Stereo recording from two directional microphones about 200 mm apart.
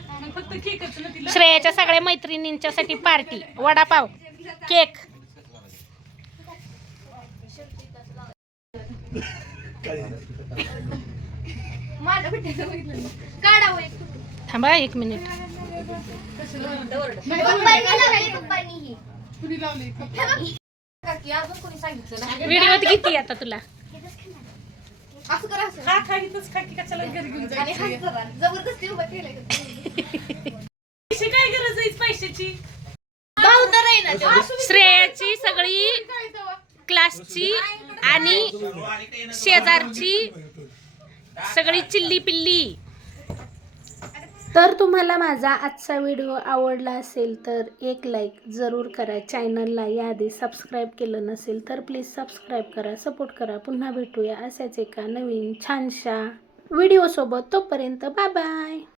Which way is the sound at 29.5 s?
Centre (ahead or behind).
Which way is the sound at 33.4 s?
55° left (ahead or behind).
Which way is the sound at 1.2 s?
Centre (ahead or behind).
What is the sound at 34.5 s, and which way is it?
A woman's voice, centre (ahead or behind).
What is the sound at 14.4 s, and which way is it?
A woman's voice, centre (ahead or behind).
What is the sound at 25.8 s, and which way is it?
A woman's voice, 55° right (ahead or behind).